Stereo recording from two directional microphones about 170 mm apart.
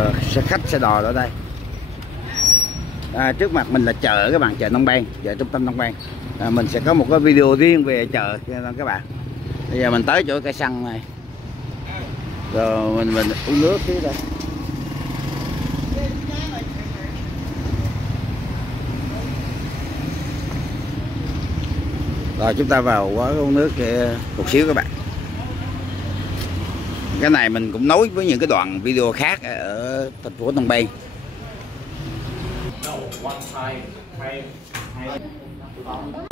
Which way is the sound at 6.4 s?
20° left (ahead or behind).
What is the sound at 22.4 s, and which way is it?
Speech, 20° right (ahead or behind).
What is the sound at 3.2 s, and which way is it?
Speech, 10° left (ahead or behind).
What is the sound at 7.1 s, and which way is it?
Speech, 30° left (ahead or behind).